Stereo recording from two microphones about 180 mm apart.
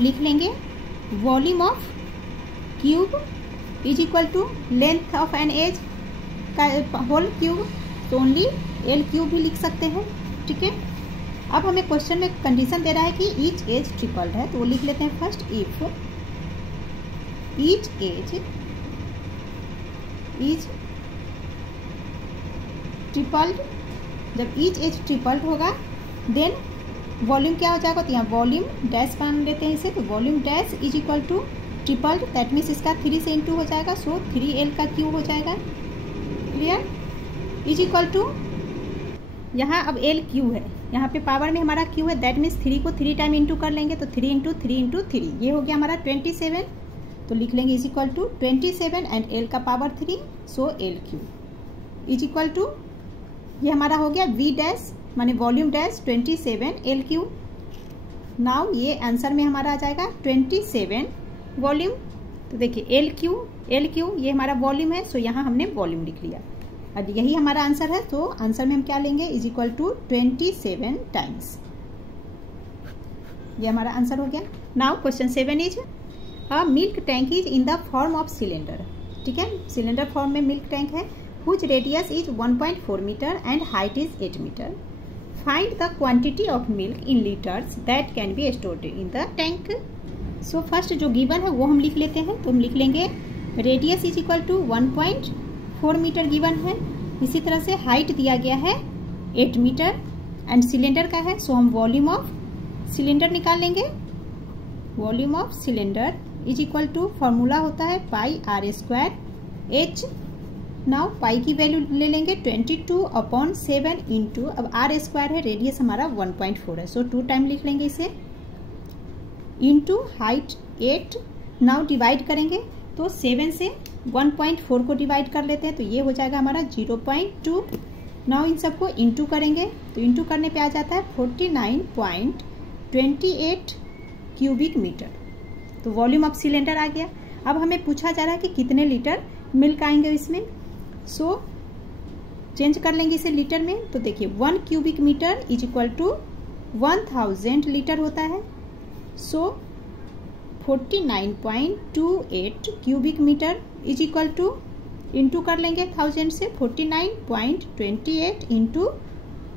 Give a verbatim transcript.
लिख लेंगे volume of cube is equal to length of N as का whole cube, तो ओनली एल क्यूब भी लिख सकते हैं। ठीक है, अब हमें क्वेश्चन में कंडीशन दे रहा है कि ईच एज ट्रिपल्ड है, तो वो लिख लेते हैं first, if each as is tripled, जब ईच एज ट्रिपल्ड होगा देन वॉल्यूम क्या हो जाएगा, तो यहाँ वॉल्यूम डैश मान लेते हैं इसे, तो volume dash is equal to tripled, that means इसका थ्री से इंटू हो जाएगा, सो थ्री एल का क्यूब हो जाएगा। क्लियर, इज इक्वल टू यहाँ अब एल क्यू है, यहाँ पे पावर में हमारा क्यू है, दैट मीन्स थ्री को थ्री टाइम इंटू कर लेंगे, तो three into three into three, ये हो गया हमारा ट्वेंटी सेवन, तो लिख लेंगे is equal to twenty seven and L का power three, so L Q is equal to, ये हमारा हो गया वी डैश माने volume dash twenty seven L Q. Now ये आंसर में हमारा आ जाएगा ट्वेंटी सेवन वॉल्यूम, तो देखिए एल क्यू एल क्यू ये हमारा वॉल्यूम है, सो यहाँ हमने वॉल्यूम लिख लिया, और यही हमारा आंसर है, तो आंसर में हम क्या लेंगे is equal to twenty seven times, ये हमारा आंसर हो गया। Now question seven is a milk tank is in the form of cylinder, ठीक है, सिलेंडर फॉर्म में मिल्क टैंक है, हुच radius is one point four metre and height is eight metre, find the quantity of milk in litres that can be stored in the tank. So first जो given है वो हम लिख लेते हैं, तो हम लिख लेंगे radius is equal to one point four metre given है, इसी तरह से हाइट दिया गया है एट मीटर एंड सिलेंडर का है, सो हम वॉल्यूम ऑफ सिलेंडर निकाल लेंगे, volume of cylinder is equal to formula होता है पाई आर स्क्वायर एच। नाउ पाई की वैल्यू ले लेंगे twenty two upon seven into, अब आर स्क्वायर है, रेडियस हमारा वन पॉइंट फोर है, सो टू टाइम लिख लेंगे इसे, into height eight. Now divide करेंगे तो सेवन से वन पॉइंट फोर को डिवाइड कर लेते हैं, तो ये हो जाएगा हमारा zero point two. Now in सबको इंटू करेंगे, तो इंटू करने पे आ जाता है forty nine point twenty eight cubic metre, तो वॉल्यूम ऑफ सिलेंडर आ गया। अब हमें पूछा जा रहा है कि कितने लीटर मिल्क आएंगे इसमें, सो so, चेंज कर लेंगे इसे लीटर में, तो देखिए one cubic metre is equal to one thousand litre होता है, so forty nine point two eight cubic metre is equal two into कर लेंगे थाउजेंड से, forty nine point twenty eight into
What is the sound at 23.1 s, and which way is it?
A woman's voice, 20° left (ahead or behind).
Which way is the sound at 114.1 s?
20° left (ahead or behind).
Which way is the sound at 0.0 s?
25° left (ahead or behind).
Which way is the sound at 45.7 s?
20° left (ahead or behind).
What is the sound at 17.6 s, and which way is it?
Speech, 20° left (ahead or behind).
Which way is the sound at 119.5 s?
25° left (ahead or behind).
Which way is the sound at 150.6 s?
25° left (ahead or behind).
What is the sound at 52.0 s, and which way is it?
A woman's voice, 20° left (ahead or behind).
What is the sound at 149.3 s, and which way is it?
A woman's voice, 30° left (ahead or behind).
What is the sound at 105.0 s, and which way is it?
A woman's voice, 25° left (ahead or behind).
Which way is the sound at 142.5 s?
20° left (ahead or behind).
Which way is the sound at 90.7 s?
25° left (ahead or behind).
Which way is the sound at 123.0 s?
35° left (ahead or behind).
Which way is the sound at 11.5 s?
25° left (ahead or behind).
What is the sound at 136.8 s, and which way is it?
A woman's voice, 15° left (ahead or behind).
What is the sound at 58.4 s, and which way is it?
A woman's voice, 15° left (ahead or behind).